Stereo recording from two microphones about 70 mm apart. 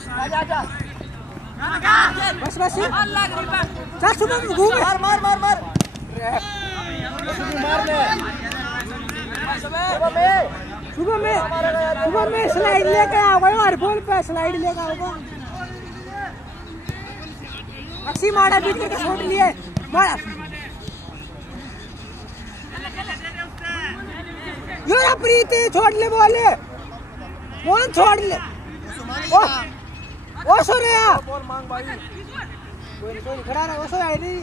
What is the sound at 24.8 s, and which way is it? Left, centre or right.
A man's voice, left.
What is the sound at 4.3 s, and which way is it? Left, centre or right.
Speech, left.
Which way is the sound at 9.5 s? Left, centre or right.
Left.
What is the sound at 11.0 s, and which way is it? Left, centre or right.
Speech, left.